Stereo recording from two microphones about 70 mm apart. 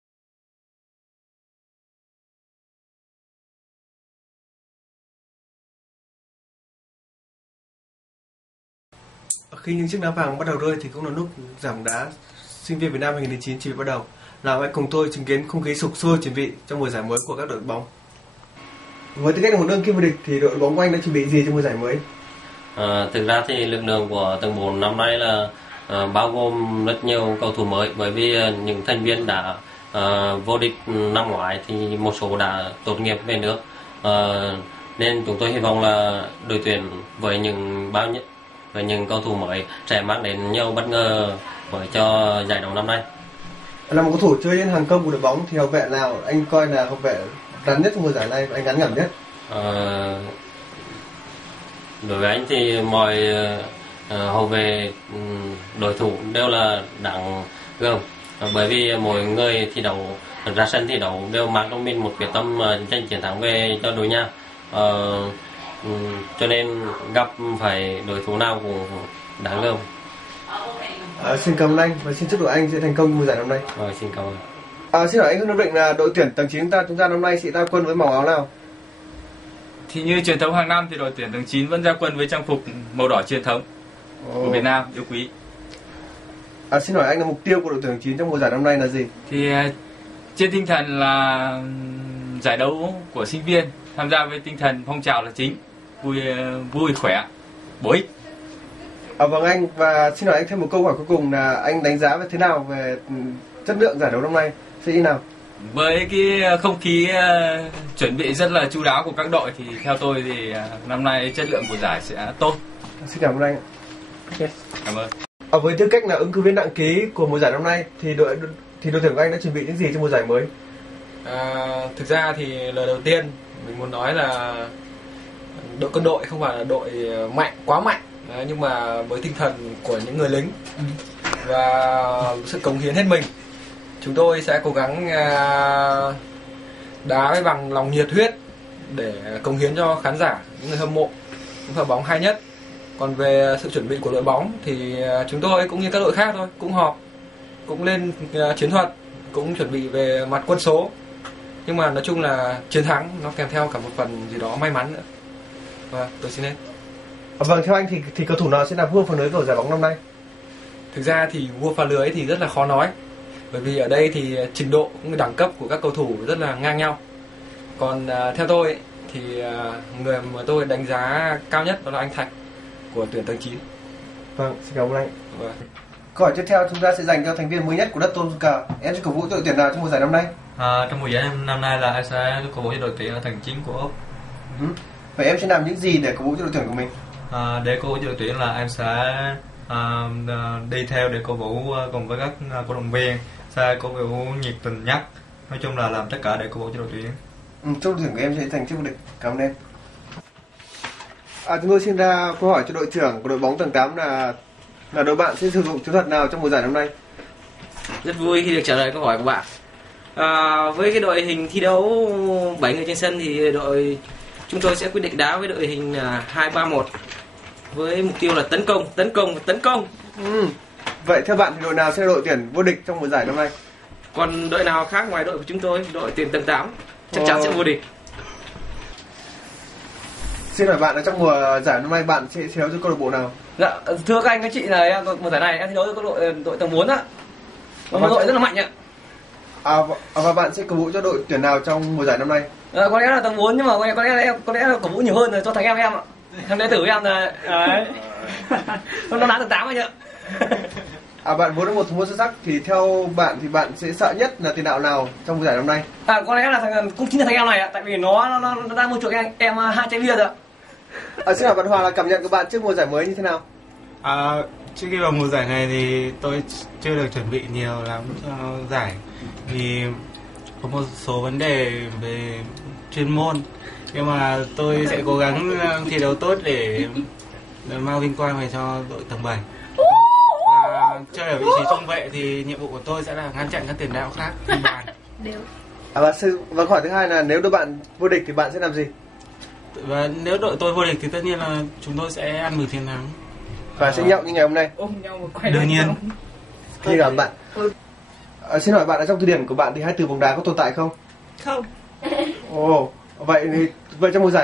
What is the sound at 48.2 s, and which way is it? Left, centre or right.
Speech, centre.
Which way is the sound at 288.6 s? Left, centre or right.
Centre.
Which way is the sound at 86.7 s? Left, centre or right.
Centre.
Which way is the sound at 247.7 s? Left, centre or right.
Right.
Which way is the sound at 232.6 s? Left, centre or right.
Centre.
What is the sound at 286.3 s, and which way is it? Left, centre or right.
A man's voice, centre.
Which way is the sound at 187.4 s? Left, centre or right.
Centre.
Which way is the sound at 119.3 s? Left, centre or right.
Centre.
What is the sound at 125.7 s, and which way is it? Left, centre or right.
Speech, centre.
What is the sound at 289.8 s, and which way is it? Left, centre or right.
A man's voice, centre.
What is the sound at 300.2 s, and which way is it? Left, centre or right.
A man's voice, centre.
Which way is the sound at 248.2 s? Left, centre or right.
Centre.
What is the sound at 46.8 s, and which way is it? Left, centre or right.
Speech, centre.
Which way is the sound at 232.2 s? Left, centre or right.
Centre.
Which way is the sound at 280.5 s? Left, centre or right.
Centre.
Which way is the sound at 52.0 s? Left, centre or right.
Centre.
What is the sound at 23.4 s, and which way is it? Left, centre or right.
Speech, centre.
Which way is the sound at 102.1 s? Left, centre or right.
Centre.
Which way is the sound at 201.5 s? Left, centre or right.
Centre.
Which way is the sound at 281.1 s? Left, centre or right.
Centre.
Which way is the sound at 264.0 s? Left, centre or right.
Centre.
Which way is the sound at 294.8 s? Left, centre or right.
Right.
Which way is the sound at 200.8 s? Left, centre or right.
Centre.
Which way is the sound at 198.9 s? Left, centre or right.
Centre.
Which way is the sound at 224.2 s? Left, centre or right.
Right.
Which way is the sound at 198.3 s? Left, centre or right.
Centre.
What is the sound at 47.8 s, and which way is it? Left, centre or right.
Speech, centre.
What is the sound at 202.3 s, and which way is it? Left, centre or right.
Mantra, centre.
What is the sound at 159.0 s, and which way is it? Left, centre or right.
Speech, centre.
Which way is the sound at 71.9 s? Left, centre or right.
Right.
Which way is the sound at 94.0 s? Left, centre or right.
Centre.